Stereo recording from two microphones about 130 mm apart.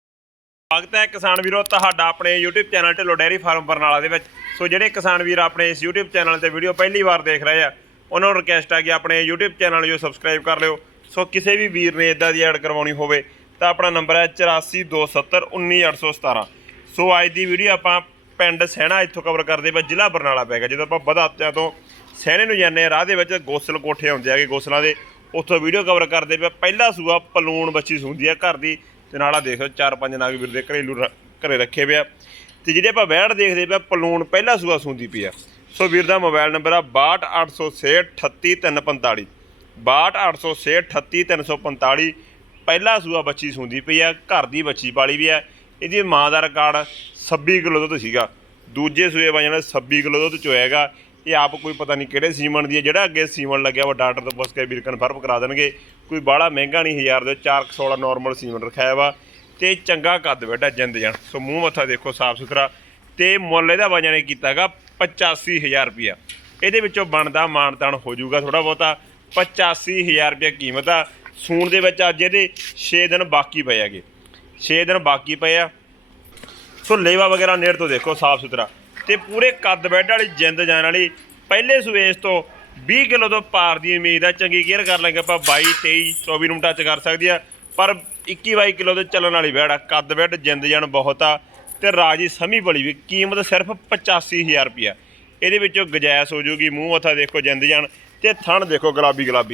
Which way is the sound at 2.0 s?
15° right (ahead or behind).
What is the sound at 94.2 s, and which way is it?
Cutlery, 10° left (ahead or behind).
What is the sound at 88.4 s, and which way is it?
A man's voice, 10° right (ahead or behind).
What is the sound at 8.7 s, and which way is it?
Speech, 5° left (ahead or behind).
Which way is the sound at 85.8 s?
10° left (ahead or behind).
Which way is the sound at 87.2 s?
10° right (ahead or behind).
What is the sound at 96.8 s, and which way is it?
A man's voice, 10° right (ahead or behind).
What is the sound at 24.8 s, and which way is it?
A man's voice, 10° left (ahead or behind).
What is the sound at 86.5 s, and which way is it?
A man's voice, 10° right (ahead or behind).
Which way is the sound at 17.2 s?
15° left (ahead or behind).